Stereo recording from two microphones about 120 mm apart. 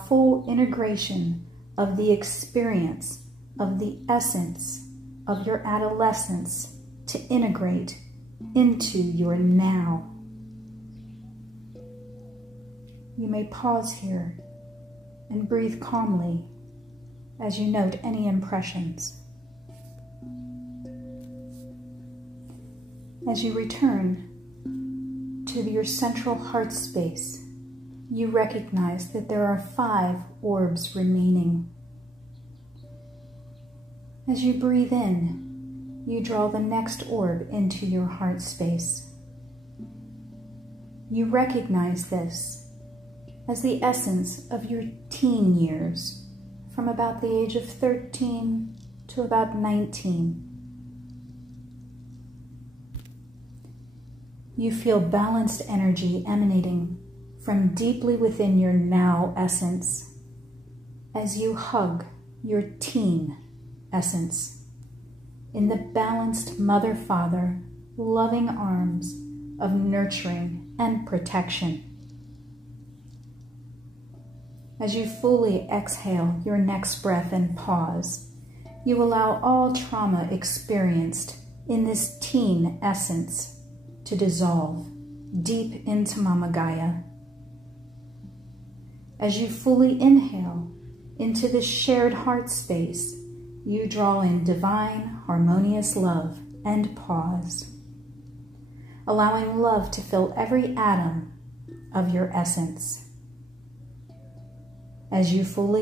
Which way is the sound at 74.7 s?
30° right (ahead or behind).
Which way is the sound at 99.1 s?
35° right (ahead or behind).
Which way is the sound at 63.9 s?
35° right (ahead or behind).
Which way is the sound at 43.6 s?
15° right (ahead or behind).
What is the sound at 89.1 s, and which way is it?
A woman's voice, 30° right (ahead or behind).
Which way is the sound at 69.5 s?
30° right (ahead or behind).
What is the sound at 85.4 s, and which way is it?
A woman's voice, 25° right (ahead or behind).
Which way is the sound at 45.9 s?
30° right (ahead or behind).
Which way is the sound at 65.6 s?
25° right (ahead or behind).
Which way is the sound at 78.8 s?
30° right (ahead or behind).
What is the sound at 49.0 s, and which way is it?
A woman's voice, 20° right (ahead or behind).